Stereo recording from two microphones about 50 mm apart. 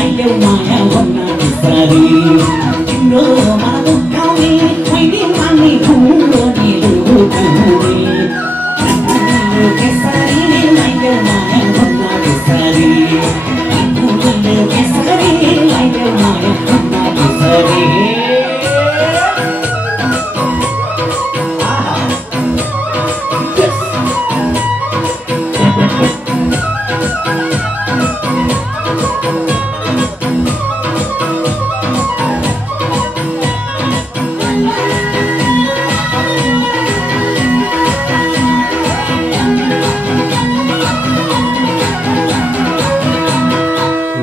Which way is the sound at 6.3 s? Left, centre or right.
Right.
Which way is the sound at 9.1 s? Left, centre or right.
Right.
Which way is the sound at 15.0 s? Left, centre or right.
Right.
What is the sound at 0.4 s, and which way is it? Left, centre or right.
Music, right.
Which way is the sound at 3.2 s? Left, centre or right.
Right.